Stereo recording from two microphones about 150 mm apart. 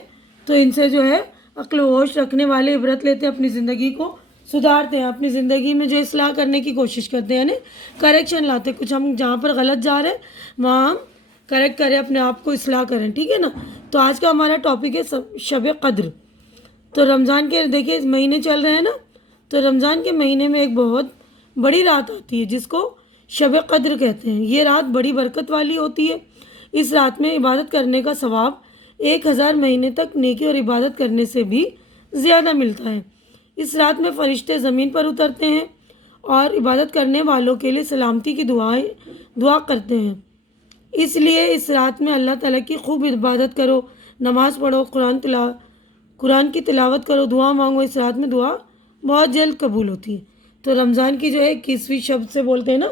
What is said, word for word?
तो इनसे जो है अक्ल होश रखने वाले इबरत लेते हैं, अपनी ज़िंदगी को सुधारते हैं, अपनी ज़िंदगी में जो इस्लाह करने की कोशिश करते हैं, यानी करेक्शन लाते हैं। कुछ हम जहाँ पर गलत जा रहे हैं वहाँ हम करेक्ट करें, अपने आप को इस्लाह करें, ठीक है ना। तो आज का हमारा टॉपिक है शब कद्र। तो रमज़ान के देखिए महीने चल रहे हैं ना, तो रमज़ान के महीने में एक बहुत बड़ी रात आती है जिसको शब कद्र कहते हैं। ये रात बड़ी बरकत वाली होती है। इस रात में इबादत करने का सवाब एक हज़ार महीने तक नेकी और इबादत करने से भी ज़्यादा मिलता है। इस रात में फ़रिश्ते ज़मीन पर उतरते हैं और इबादत करने वालों के लिए सलामती की दुआएं दुआ करते हैं। इसलिए इस रात में अल्लाह ताला की खूब इबादत करो, नमाज़ पढ़ो, कुरान तिला कुरान की तिलावत करो, दुआ मांगो। इस रात में दुआ बहुत जल्द कबूल होती है। तो रमज़ान की जो है इक्कीसवीं शब से बोलते हैं ना,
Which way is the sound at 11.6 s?
70° left (ahead or behind).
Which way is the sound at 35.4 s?
45° left (ahead or behind).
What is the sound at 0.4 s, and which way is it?
A woman's voice, 45° left (ahead or behind).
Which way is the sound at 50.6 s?
55° left (ahead or behind).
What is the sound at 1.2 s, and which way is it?
Speech, 20° left (ahead or behind).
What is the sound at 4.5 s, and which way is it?
A woman's voice, 45° left (ahead or behind).